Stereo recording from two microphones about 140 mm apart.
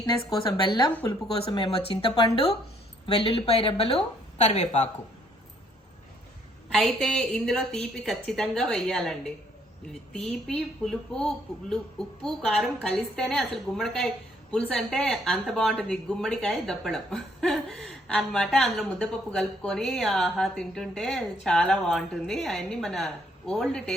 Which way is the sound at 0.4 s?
30° left (ahead or behind).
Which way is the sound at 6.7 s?
Centre (ahead or behind).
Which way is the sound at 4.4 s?
55° left (ahead or behind).